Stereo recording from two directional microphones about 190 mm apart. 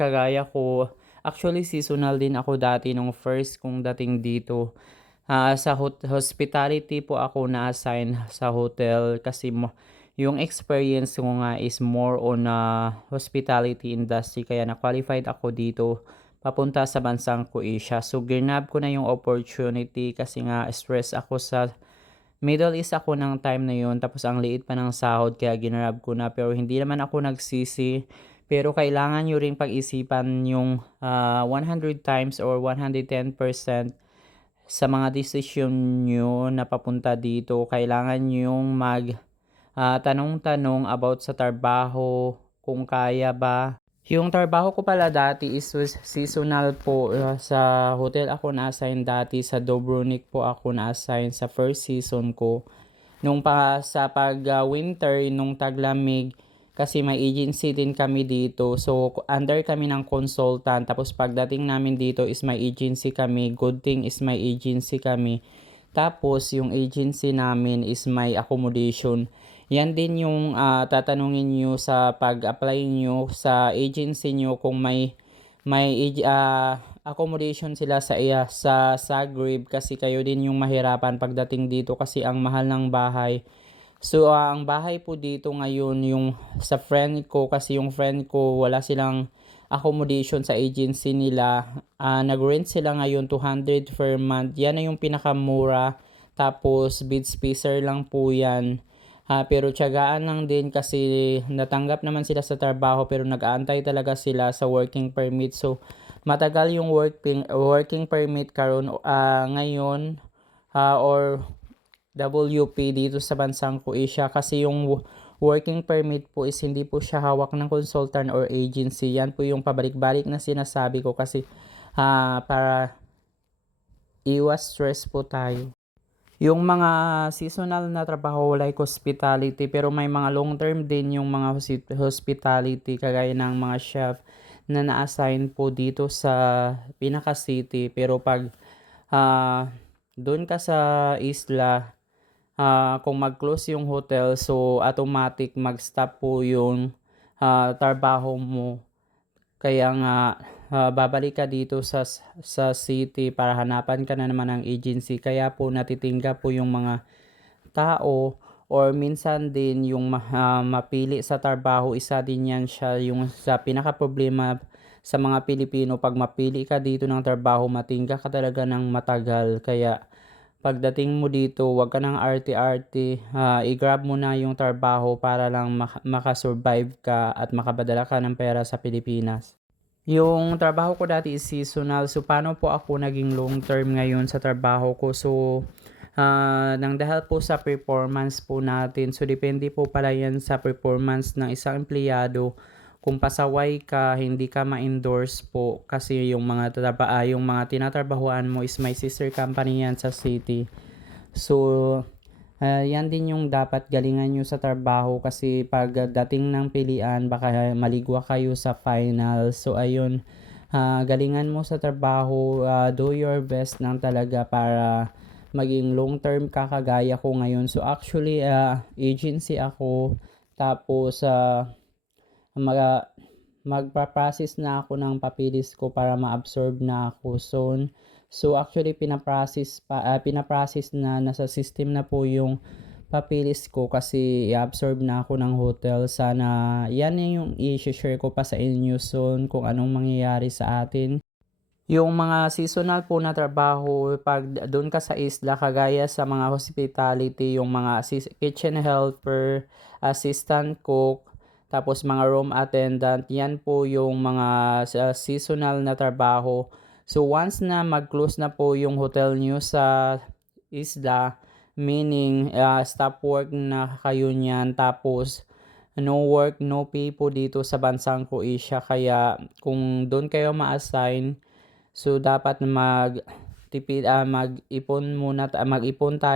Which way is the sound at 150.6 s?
25° right (ahead or behind).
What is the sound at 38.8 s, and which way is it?
Speech, centre (ahead or behind).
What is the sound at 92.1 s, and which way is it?
Speech, 25° right (ahead or behind).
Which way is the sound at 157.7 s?
25° right (ahead or behind).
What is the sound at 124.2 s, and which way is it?
Speech, 20° right (ahead or behind).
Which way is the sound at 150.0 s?
50° right (ahead or behind).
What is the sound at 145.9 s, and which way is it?
Speech, 25° right (ahead or behind).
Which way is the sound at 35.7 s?
15° right (ahead or behind).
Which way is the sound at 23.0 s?
5° right (ahead or behind).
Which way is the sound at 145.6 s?
45° right (ahead or behind).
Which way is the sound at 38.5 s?
15° right (ahead or behind).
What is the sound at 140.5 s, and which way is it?
Speech, 25° right (ahead or behind).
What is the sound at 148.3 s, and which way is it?
Speech, 30° right (ahead or behind).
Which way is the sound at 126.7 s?
35° right (ahead or behind).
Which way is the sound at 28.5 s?
10° right (ahead or behind).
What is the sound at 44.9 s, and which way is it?
Speech, 15° right (ahead or behind).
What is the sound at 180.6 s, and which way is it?
Speech, 45° right (ahead or behind).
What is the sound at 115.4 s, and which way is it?
Speech, 20° right (ahead or behind).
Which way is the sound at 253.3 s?
25° right (ahead or behind).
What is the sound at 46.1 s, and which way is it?
Speech, 20° right (ahead or behind).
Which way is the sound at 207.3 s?
20° right (ahead or behind).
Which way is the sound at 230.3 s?
20° right (ahead or behind).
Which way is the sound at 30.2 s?
10° right (ahead or behind).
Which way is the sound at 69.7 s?
30° right (ahead or behind).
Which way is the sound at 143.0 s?
25° right (ahead or behind).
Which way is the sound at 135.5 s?
25° right (ahead or behind).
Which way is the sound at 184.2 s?
55° right (ahead or behind).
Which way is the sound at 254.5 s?
25° right (ahead or behind).